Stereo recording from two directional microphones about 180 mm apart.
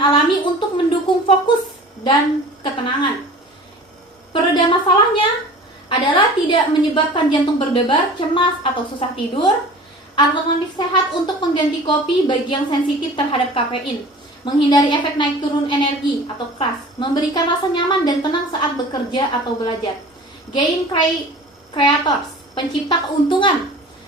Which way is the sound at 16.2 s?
25° left (ahead or behind).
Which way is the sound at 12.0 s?
25° left (ahead or behind).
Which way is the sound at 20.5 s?
25° left (ahead or behind).